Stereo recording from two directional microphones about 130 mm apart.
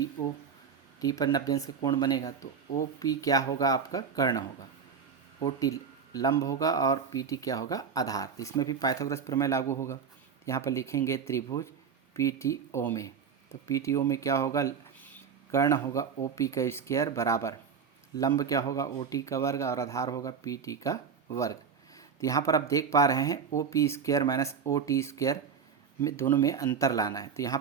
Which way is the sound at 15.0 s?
15° left (ahead or behind).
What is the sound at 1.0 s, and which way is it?
A man's voice, 30° left (ahead or behind).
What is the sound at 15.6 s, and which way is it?
Speech, 25° left (ahead or behind).